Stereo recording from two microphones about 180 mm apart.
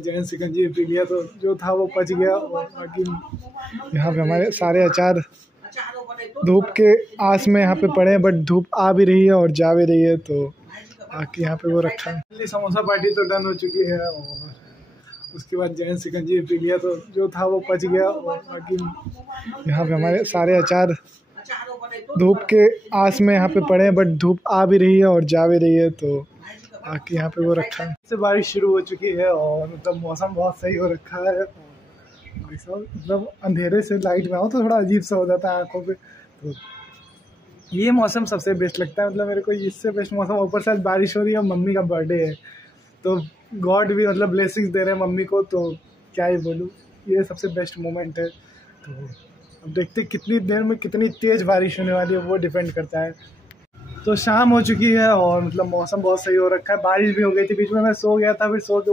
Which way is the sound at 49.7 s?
20° left (ahead or behind).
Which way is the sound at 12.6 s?
15° left (ahead or behind).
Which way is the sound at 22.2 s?
10° right (ahead or behind).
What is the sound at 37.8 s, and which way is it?
Speech, 15° left (ahead or behind).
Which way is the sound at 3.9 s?
10° right (ahead or behind).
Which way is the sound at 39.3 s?
20° left (ahead or behind).